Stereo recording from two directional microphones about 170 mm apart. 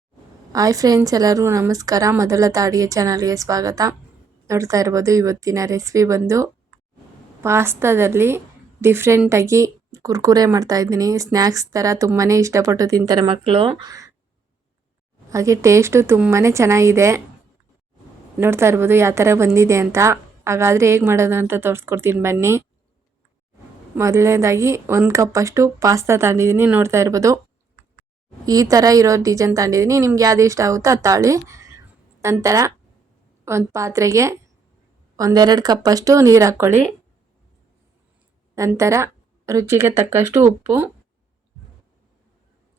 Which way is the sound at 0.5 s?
20° right (ahead or behind).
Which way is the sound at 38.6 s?
20° right (ahead or behind).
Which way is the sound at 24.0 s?
15° right (ahead or behind).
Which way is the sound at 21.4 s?
15° right (ahead or behind).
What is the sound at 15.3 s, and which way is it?
A woman's voice, 20° right (ahead or behind).